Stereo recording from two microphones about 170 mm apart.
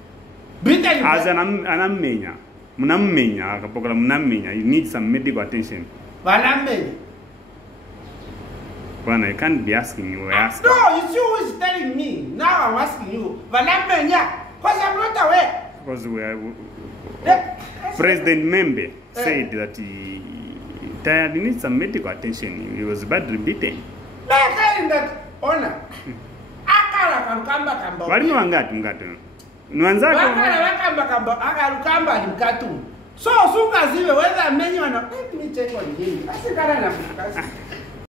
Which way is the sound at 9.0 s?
15° right (ahead or behind).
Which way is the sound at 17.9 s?
20° right (ahead or behind).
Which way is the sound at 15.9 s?
15° right (ahead or behind).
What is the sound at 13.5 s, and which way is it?
A man's voice, centre (ahead or behind).